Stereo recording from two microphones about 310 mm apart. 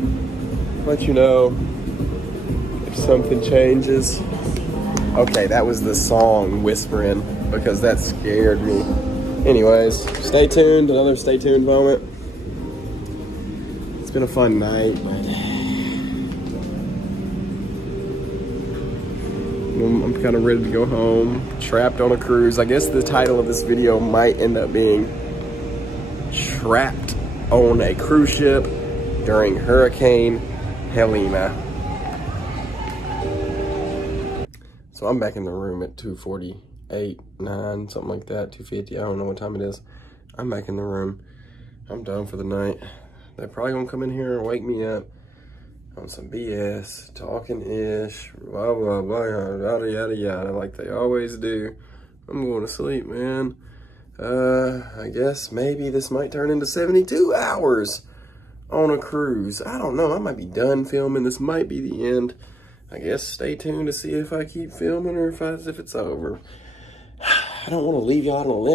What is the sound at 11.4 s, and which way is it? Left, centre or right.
Speech, left.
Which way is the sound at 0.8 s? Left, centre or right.
Centre.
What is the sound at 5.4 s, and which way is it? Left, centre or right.
Speech, centre.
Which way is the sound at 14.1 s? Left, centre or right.
Centre.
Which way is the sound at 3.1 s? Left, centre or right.
Centre.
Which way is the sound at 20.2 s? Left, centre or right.
Centre.